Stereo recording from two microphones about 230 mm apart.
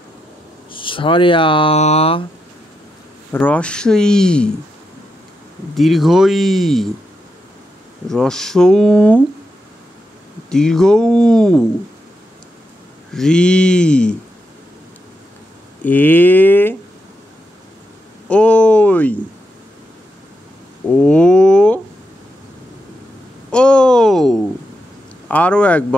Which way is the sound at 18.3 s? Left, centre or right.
Centre.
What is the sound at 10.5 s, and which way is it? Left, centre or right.
Speech, centre.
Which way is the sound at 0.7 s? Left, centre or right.
Left.